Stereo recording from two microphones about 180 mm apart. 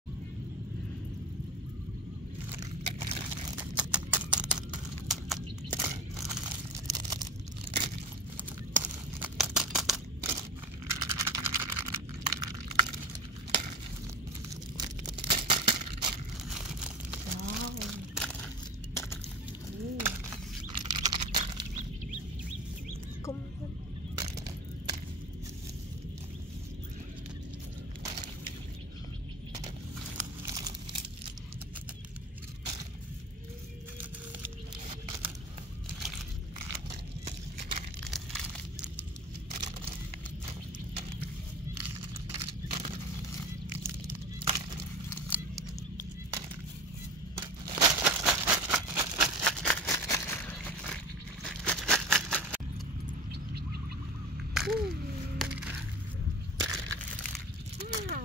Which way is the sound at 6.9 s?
20° right (ahead or behind).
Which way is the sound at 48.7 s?
5° right (ahead or behind).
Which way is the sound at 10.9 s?
15° right (ahead or behind).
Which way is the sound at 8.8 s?
5° right (ahead or behind).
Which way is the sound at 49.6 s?
10° left (ahead or behind).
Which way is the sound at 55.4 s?
Centre (ahead or behind).